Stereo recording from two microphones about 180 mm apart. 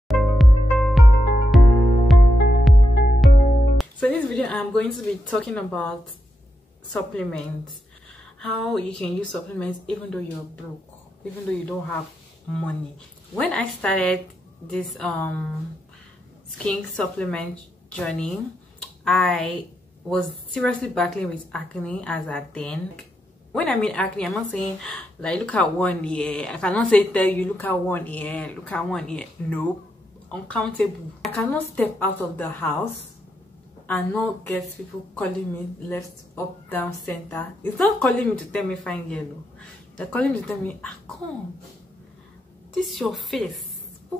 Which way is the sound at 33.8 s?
10° left (ahead or behind).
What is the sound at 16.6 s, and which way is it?
A woman's voice, 5° left (ahead or behind).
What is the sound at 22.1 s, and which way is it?
A woman's voice, 5° left (ahead or behind).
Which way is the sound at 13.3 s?
5° left (ahead or behind).